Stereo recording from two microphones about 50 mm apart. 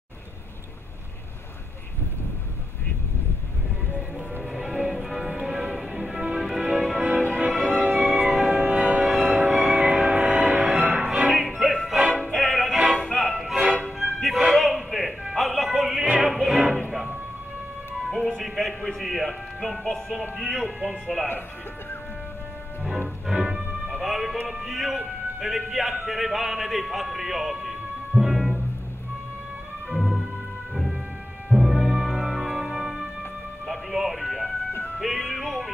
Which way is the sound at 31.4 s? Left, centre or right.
Centre.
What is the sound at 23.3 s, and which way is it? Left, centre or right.
Music, centre.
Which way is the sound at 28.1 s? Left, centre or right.
Centre.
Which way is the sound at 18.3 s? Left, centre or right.
Centre.